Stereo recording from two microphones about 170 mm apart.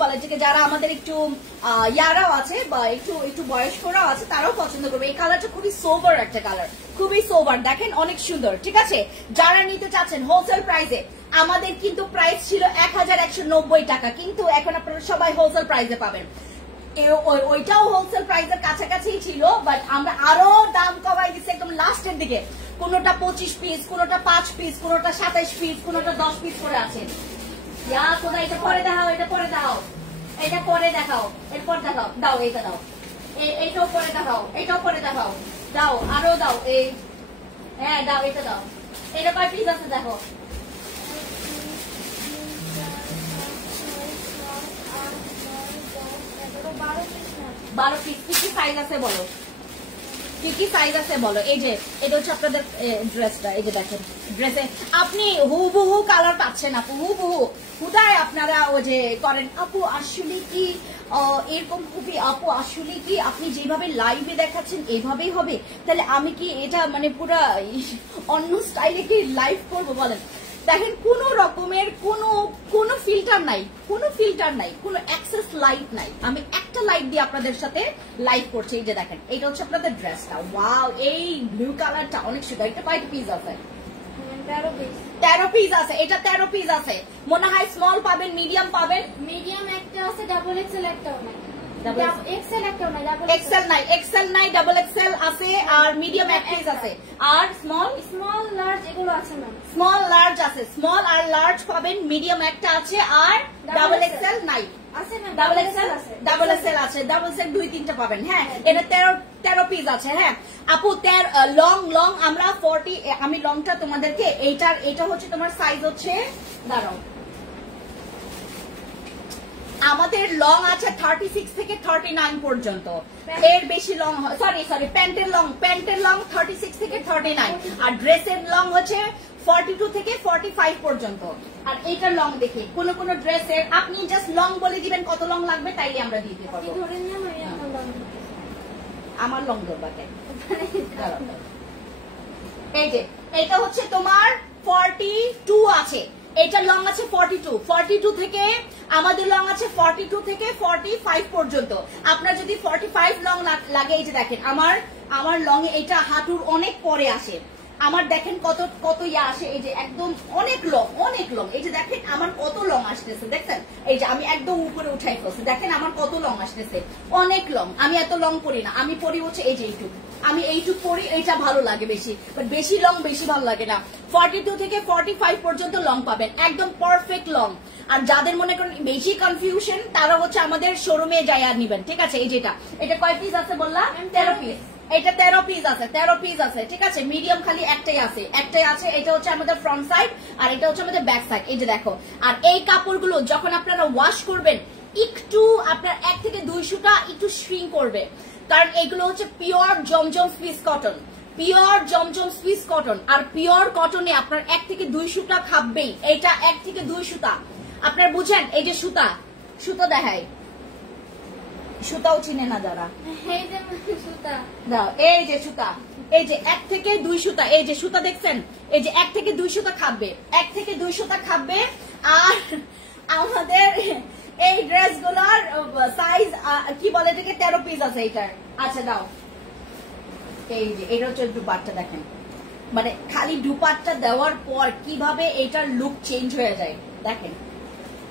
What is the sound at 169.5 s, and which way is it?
A woman's voice, 20° left (ahead or behind).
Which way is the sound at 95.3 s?
25° left (ahead or behind).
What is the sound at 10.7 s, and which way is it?
A woman's voice, 20° left (ahead or behind).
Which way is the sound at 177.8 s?
30° left (ahead or behind).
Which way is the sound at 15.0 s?
20° left (ahead or behind).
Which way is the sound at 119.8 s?
20° left (ahead or behind).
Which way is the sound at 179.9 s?
25° left (ahead or behind).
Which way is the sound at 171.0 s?
20° left (ahead or behind).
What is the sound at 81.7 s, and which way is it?
A woman's voice, 20° left (ahead or behind).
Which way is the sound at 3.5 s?
15° left (ahead or behind).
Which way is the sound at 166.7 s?
20° left (ahead or behind).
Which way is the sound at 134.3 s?
20° left (ahead or behind).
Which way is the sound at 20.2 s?
20° left (ahead or behind).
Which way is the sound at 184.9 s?
25° left (ahead or behind).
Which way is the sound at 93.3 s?
20° left (ahead or behind).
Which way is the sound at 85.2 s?
20° left (ahead or behind).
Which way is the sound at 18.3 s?
20° left (ahead or behind).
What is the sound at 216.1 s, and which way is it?
A woman's voice, 25° left (ahead or behind).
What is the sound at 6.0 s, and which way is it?
A woman's voice, 20° left (ahead or behind).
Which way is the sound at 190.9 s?
25° left (ahead or behind).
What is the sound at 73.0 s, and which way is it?
A woman's voice, 25° left (ahead or behind).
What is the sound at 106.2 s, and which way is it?
A woman's voice, 20° left (ahead or behind).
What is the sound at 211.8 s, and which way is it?
A woman's voice, 15° left (ahead or behind).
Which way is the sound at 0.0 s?
25° left (ahead or behind).